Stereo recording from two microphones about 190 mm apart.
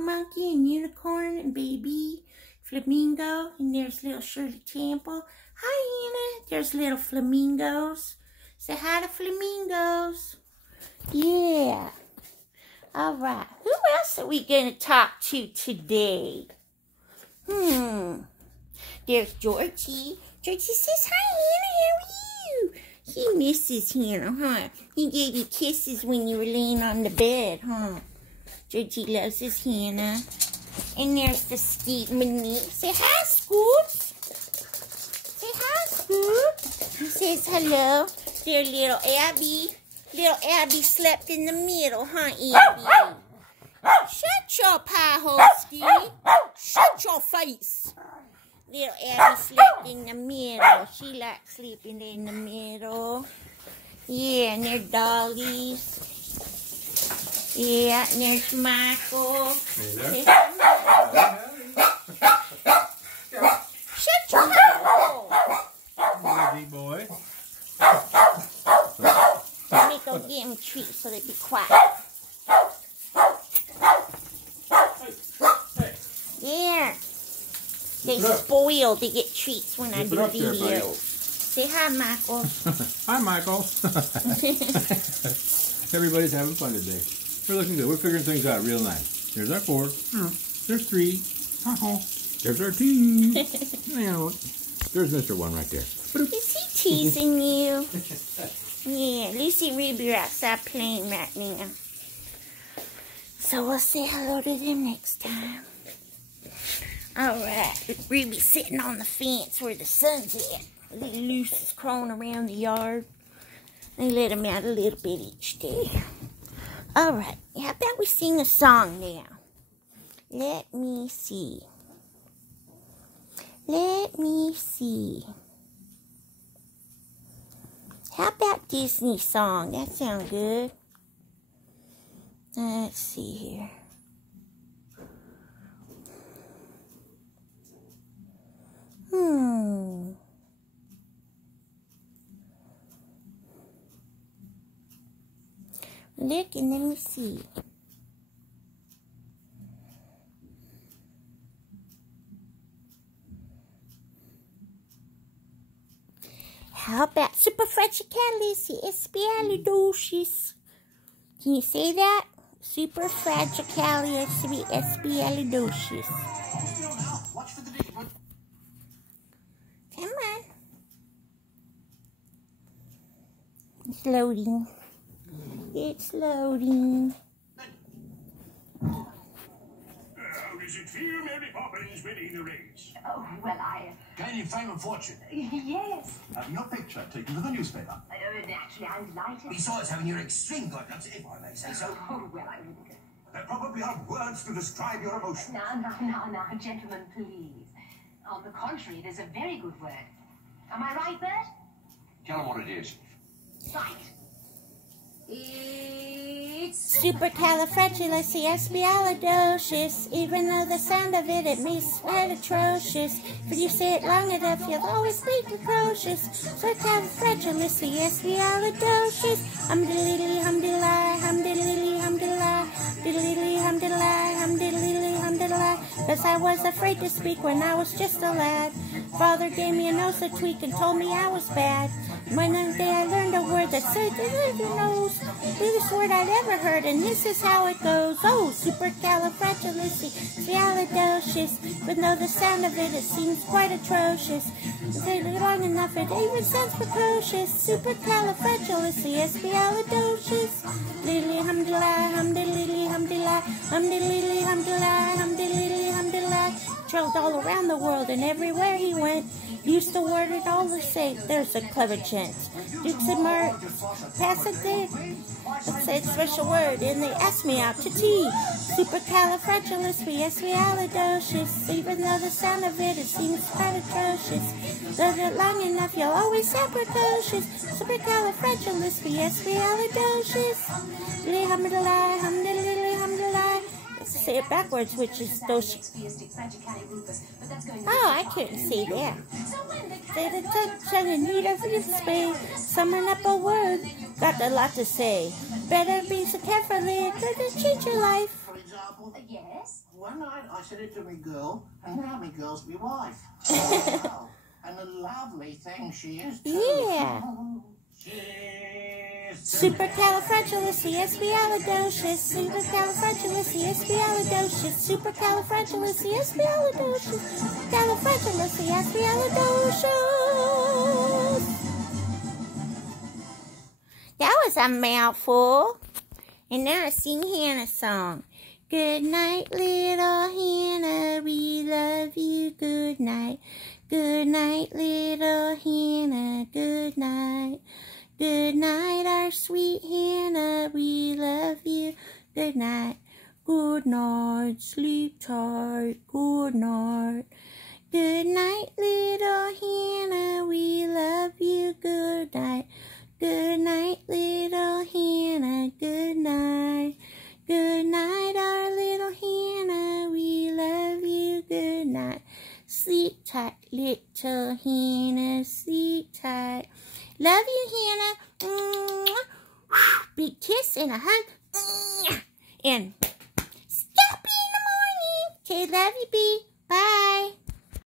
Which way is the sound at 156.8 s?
10° right (ahead or behind).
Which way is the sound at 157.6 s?
15° right (ahead or behind).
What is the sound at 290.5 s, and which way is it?
Speech, 15° right (ahead or behind).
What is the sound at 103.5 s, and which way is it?
Speech, 10° right (ahead or behind).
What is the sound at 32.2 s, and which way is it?
Speech, 25° right (ahead or behind).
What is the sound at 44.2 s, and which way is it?
A child's voice, 45° right (ahead or behind).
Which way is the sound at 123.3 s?
20° right (ahead or behind).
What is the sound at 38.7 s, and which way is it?
A child's voice, 35° right (ahead or behind).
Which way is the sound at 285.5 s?
35° right (ahead or behind).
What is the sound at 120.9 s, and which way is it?
Speech, 5° right (ahead or behind).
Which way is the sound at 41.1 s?
65° right (ahead or behind).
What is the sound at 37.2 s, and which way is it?
Speech, 20° right (ahead or behind).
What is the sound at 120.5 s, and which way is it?
Speech, 25° right (ahead or behind).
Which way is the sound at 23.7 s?
40° right (ahead or behind).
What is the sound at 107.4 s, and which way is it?
Speech, 20° left (ahead or behind).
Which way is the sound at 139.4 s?
15° right (ahead or behind).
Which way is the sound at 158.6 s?
15° right (ahead or behind).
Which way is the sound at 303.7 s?
15° right (ahead or behind).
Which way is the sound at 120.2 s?
Centre (ahead or behind).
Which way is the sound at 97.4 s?
10° right (ahead or behind).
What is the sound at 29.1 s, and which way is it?
A child's voice, 35° right (ahead or behind).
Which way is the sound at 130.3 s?
10° left (ahead or behind).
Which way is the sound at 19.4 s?
35° right (ahead or behind).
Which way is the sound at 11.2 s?
20° right (ahead or behind).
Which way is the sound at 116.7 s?
25° right (ahead or behind).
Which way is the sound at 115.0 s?
Centre (ahead or behind).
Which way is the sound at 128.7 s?
Centre (ahead or behind).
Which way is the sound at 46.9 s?
50° right (ahead or behind).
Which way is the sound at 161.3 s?
25° right (ahead or behind).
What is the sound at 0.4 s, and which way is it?
Speech, 10° left (ahead or behind).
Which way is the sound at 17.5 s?
20° right (ahead or behind).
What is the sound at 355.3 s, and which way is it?
Female singing, 15° right (ahead or behind).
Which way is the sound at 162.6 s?
5° right (ahead or behind).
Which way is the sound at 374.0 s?
20° right (ahead or behind).